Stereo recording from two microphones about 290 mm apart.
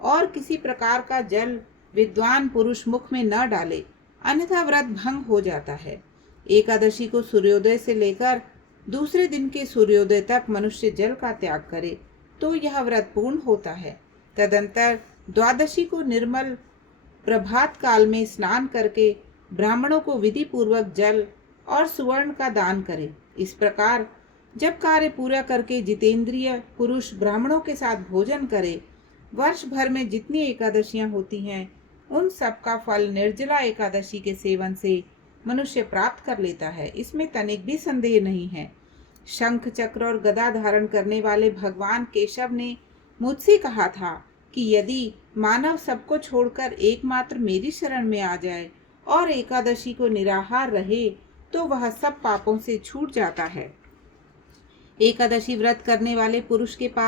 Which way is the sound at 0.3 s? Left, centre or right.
Centre.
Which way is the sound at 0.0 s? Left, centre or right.
Centre.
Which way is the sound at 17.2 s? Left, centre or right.
Centre.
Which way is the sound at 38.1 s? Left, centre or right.
Right.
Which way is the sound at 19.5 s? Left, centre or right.
Centre.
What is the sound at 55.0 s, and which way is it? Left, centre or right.
A woman's voice, centre.